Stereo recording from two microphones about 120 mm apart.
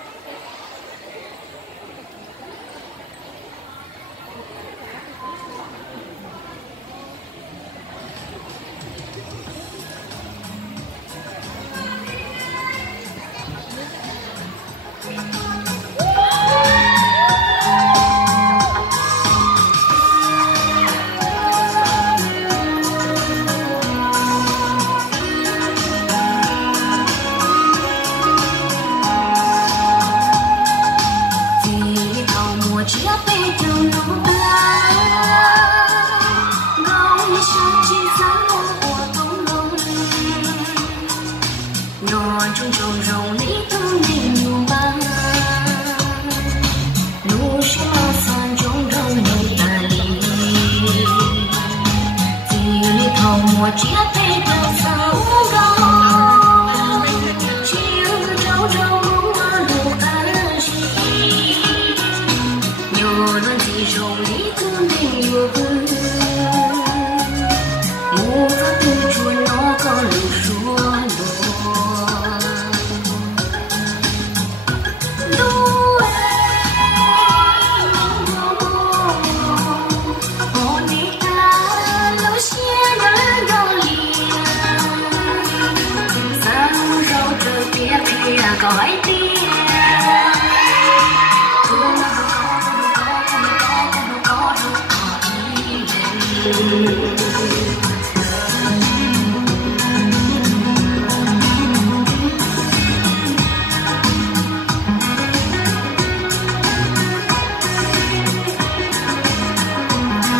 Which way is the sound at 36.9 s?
20° right (ahead or behind).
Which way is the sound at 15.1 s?
25° right (ahead or behind).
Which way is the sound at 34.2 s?
20° right (ahead or behind).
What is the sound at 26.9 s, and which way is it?
Music, 25° right (ahead or behind).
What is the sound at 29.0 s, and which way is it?
Music, 20° right (ahead or behind).